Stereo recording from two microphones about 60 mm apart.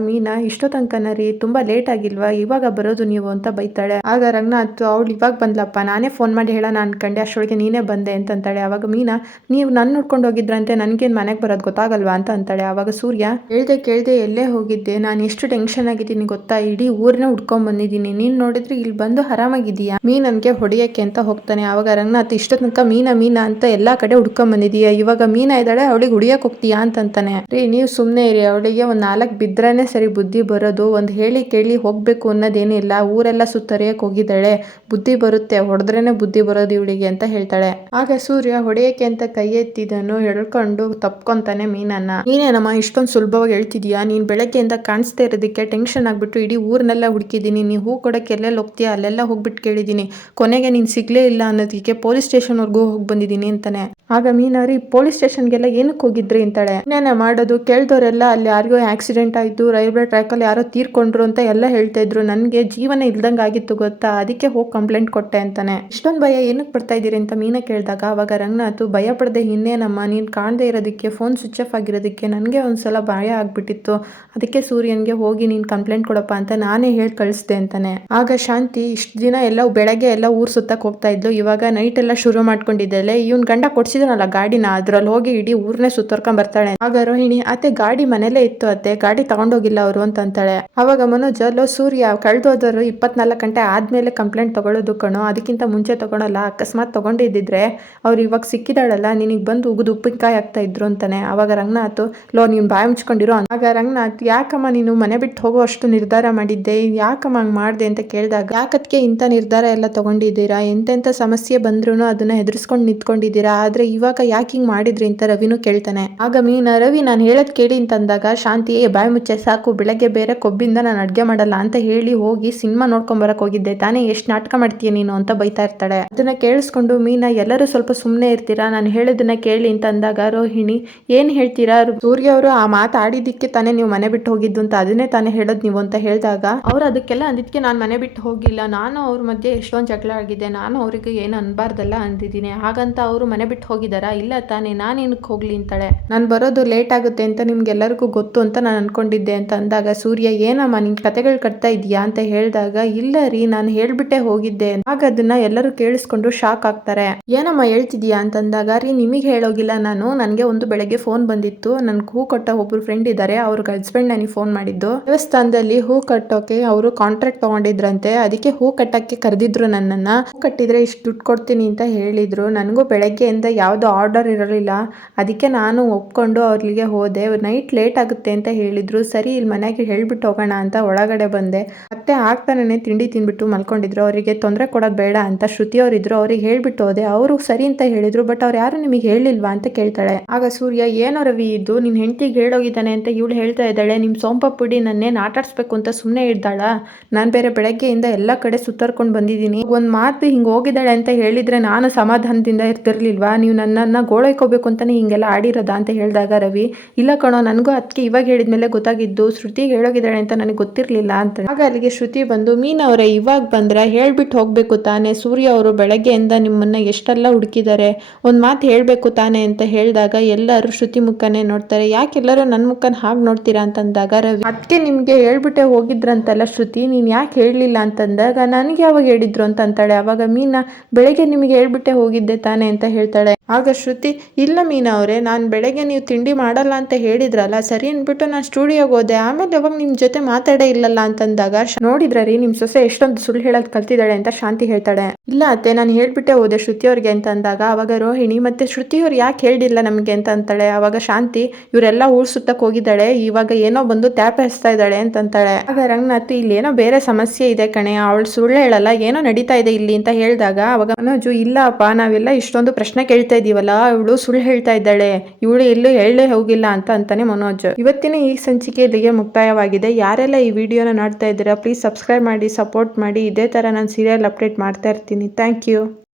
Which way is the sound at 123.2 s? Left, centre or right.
Right.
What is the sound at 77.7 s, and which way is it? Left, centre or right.
A woman's voice, right.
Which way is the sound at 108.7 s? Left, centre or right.
Right.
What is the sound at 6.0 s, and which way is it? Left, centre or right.
A woman's voice, right.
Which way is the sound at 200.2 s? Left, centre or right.
Right.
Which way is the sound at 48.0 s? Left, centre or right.
Right.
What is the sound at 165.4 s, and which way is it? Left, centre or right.
A woman's voice, right.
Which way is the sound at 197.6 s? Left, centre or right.
Right.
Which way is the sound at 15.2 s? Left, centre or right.
Right.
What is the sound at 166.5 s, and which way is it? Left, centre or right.
A woman's voice, right.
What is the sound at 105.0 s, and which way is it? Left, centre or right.
A woman's voice, right.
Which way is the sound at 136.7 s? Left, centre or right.
Right.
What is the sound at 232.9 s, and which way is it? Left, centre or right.
A woman's voice, right.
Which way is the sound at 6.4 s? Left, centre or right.
Right.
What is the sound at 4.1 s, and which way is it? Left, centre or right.
A woman's voice, right.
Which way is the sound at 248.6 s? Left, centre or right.
Right.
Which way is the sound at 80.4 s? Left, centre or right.
Right.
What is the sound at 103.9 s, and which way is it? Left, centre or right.
A woman's voice, right.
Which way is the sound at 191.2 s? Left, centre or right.
Right.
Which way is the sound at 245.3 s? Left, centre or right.
Right.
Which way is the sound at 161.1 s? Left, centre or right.
Right.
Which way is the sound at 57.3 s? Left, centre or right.
Right.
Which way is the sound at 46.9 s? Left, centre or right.
Right.